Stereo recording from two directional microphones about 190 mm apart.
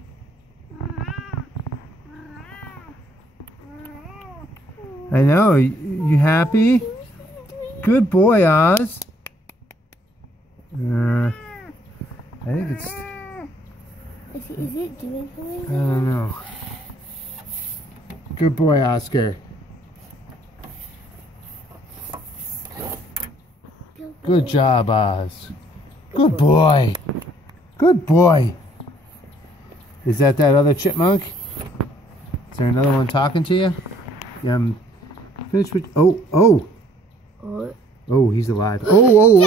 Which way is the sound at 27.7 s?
15° left (ahead or behind).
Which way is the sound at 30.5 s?
20° left (ahead or behind).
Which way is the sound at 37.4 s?
5° right (ahead or behind).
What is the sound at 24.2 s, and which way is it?
Speech, 25° left (ahead or behind).